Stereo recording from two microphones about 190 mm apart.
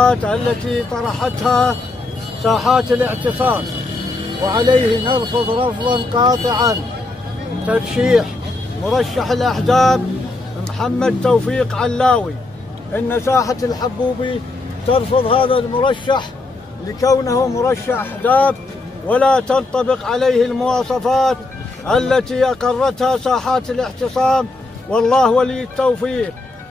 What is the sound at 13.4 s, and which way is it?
Speech, 15° left (ahead or behind).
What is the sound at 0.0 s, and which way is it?
Speech, 5° left (ahead or behind).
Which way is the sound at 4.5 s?
25° right (ahead or behind).